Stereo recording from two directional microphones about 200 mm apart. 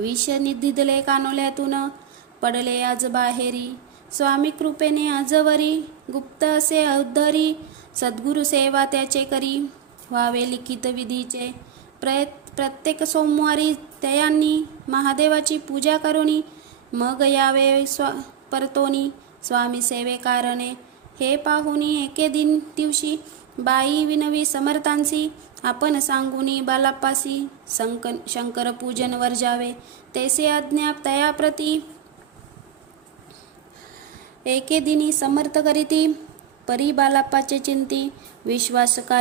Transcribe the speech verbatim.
भविष्य निधी दिले कानोल्यातून पडले आज बाहेरी, स्वामी कृपेने आजवरी गुप्त असे अवधरी, सद्गुरु सेवा त्याचे करी व्हावे लिखित विधीचे, प्रत्येक सोमवारी त्यांनी महादेवाची पूजा करुनी, मग यावे स्व परतोनी स्वामी सेवे कारणे, हे पाहुनी एके दिन दिवशी बाई विनवी समर्थांसी, आपण सांगुनी बालाप्पासी, शंक शंकर पूजन वर्जावे तैसे आज्ञा तयाप्रती, एके दिनी समर्थ करीती परी बालाप्पाचे चिंती, विश्वास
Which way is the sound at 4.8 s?
55° right (ahead or behind).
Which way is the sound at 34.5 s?
40° right (ahead or behind).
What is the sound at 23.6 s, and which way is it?
A woman's voice, 55° right (ahead or behind).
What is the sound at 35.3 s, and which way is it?
Speech, 55° right (ahead or behind).